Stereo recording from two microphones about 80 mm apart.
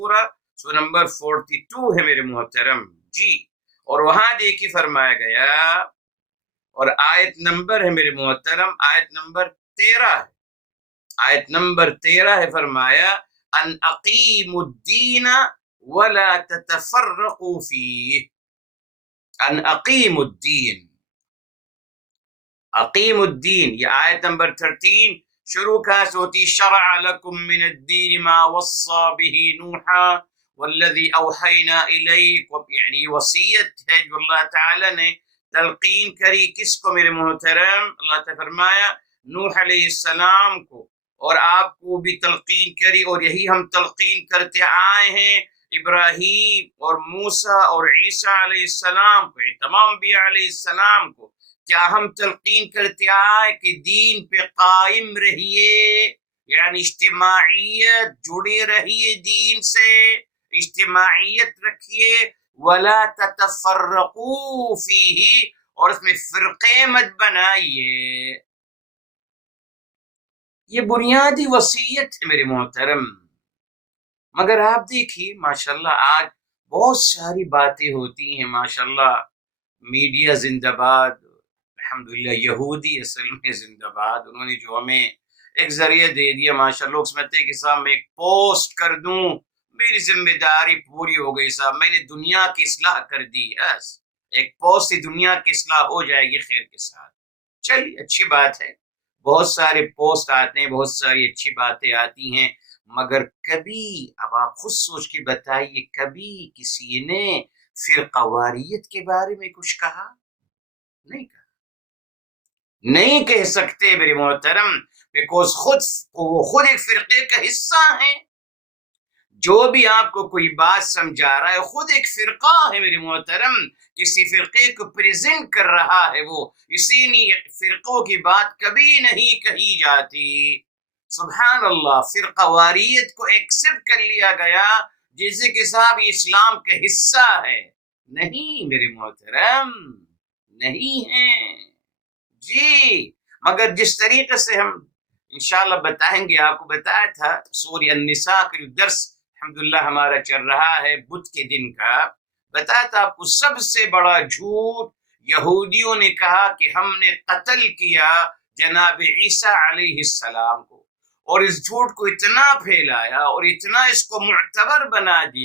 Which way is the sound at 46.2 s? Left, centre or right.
Left.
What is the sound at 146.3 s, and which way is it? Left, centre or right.
Speech, left.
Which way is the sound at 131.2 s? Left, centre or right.
Left.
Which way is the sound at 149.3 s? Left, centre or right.
Left.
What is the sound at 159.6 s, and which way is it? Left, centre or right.
Speech, left.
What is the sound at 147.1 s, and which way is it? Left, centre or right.
Speech, left.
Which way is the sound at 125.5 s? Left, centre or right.
Left.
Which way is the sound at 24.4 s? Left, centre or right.
Left.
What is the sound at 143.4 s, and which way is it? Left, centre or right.
Speech, left.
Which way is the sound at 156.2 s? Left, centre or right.
Left.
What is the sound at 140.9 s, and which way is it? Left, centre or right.
Speech, left.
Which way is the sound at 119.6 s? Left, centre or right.
Left.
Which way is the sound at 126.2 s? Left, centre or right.
Left.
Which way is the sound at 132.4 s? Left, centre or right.
Left.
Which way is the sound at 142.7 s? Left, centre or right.
Left.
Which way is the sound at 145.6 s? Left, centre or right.
Left.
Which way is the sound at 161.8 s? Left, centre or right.
Left.